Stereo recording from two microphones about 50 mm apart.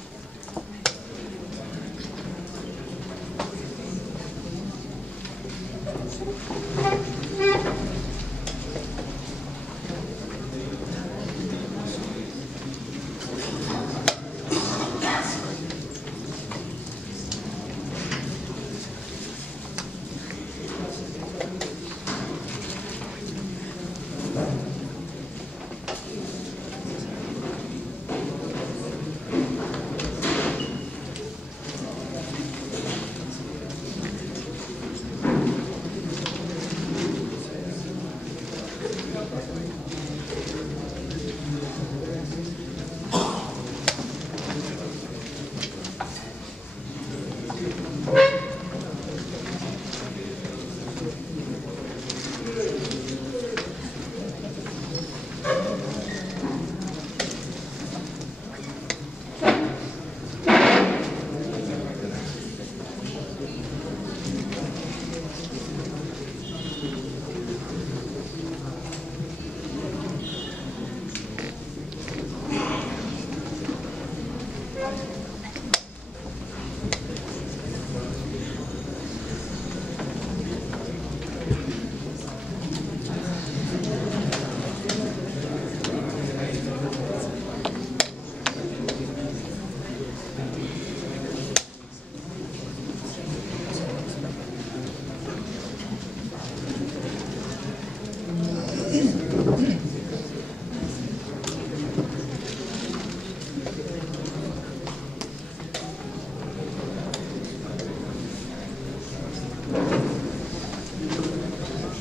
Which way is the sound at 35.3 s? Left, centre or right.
Centre.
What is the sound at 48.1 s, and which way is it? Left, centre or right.
Train, centre.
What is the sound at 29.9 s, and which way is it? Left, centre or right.
Sliding door, left.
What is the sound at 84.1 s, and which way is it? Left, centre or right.
Bird, centre.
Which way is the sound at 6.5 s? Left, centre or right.
Left.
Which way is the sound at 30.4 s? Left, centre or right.
Left.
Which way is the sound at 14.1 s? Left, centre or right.
Centre.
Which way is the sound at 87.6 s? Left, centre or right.
Centre.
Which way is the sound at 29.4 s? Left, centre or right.
Left.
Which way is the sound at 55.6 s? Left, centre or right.
Centre.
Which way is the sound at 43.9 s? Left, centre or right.
Centre.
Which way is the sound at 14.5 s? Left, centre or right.
Left.